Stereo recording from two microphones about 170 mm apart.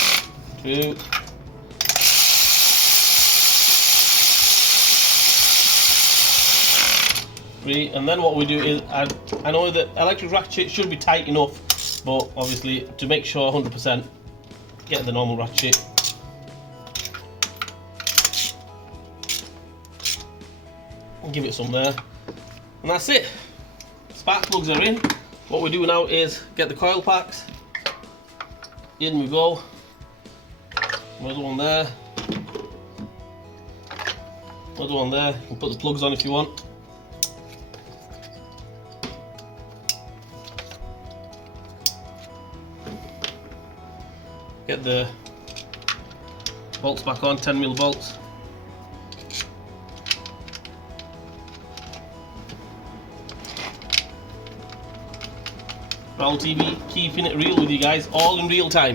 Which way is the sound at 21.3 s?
45° left (ahead or behind).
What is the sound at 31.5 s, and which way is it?
A man's voice, 45° left (ahead or behind).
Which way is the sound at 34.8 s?
50° left (ahead or behind).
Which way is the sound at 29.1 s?
35° left (ahead or behind).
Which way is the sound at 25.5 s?
45° left (ahead or behind).